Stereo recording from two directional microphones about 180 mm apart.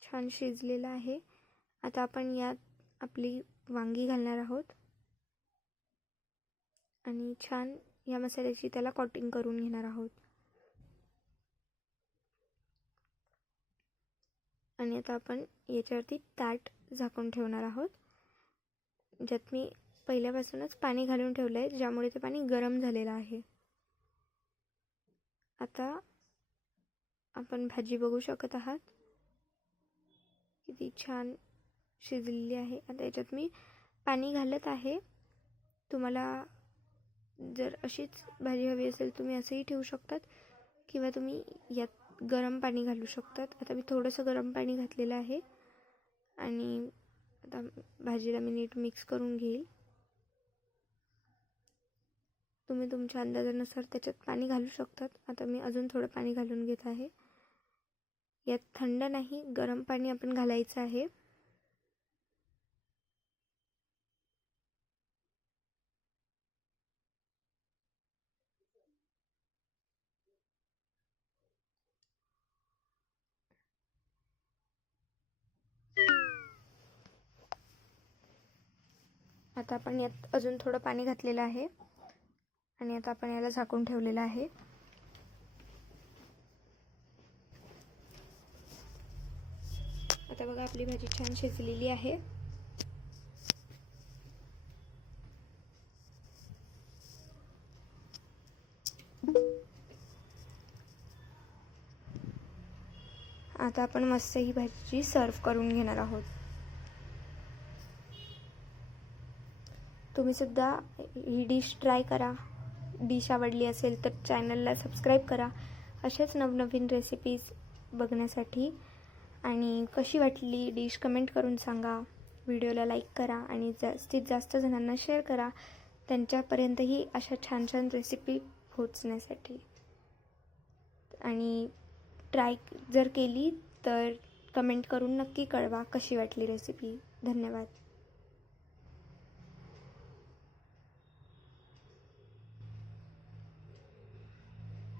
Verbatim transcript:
छान शिजलेला आहे. आता आपण यात आपली वांगी घालणार आहोत आणि छान या मसाल्याची त्याला कोटिंग करून घेणार आहोत. आणि आता आपण याच्यावरती ताट झाकून ठेवणार आहोत, ज्यात मी पहिल्यापासूनच पाणी घालून ठेवलं आहे, ज्यामुळे ते पाणी गरम झालेलं आहे. आता आपण भाजी बघू शकत आहात किती छान शिजलेली आहे. आता याच्यात मी पाणी घालत आहे. तुम्हाला जर अशीच भाजी हवी असेल तुम्ही असंही ठेवू शकतात किंवा तुम्ही यात गरम पाणी घालू शकतात. आता मी थोडंसं गरम पाणी घातलेलं आहे आणि आता भाजीला मी नीट मिक्स करून घेईल. तुम्ही तुमच्या अंदाजानुसार त्याच्यात पाणी घालू शकतात. आता मी अजून थोडं पाणी घालून घेत आहे. यात थंड नाही, गरम पाणी आपण घालायचं आहे. आता आपण यात अजून थोडं पाणी घातलेलं आहे आणि आता आपण याला झाकून ठेवलेलं आहे. आता बघा आपली भाजी छान शिजलेली आहे. आता आपण मस्त ही भाजी सर्व करून घेणार आहोत. तुम्ही सुद्धा ही डिश ट्राय करा. डिश आवडली असेल तर चॅनलला सबस्क्राईब करा अशाच नवनवीन रेसिपीज बघण्यासाठी. आणि कशी वाटली डिश कमेंट करून सांगा. व्हिडिओला लाईक करा आणि जास्तीत जास्त जणांना शेअर करा त्यांच्यापर्यंतही अशा छान छान रेसिपी पोहोचण्यासाठी. आणि ट्राय जर केली तर कमेंट करून नक्की कळवा कशी वाटली रेसिपी. धन्यवाद.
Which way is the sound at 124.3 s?
15° left (ahead or behind).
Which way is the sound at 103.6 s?
15° left (ahead or behind).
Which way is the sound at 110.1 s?
15° left (ahead or behind).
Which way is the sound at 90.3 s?
35° left (ahead or behind).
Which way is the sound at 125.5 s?
Centre (ahead or behind).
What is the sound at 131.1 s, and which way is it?
A woman's voice, 5° left (ahead or behind).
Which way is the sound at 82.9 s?
10° left (ahead or behind).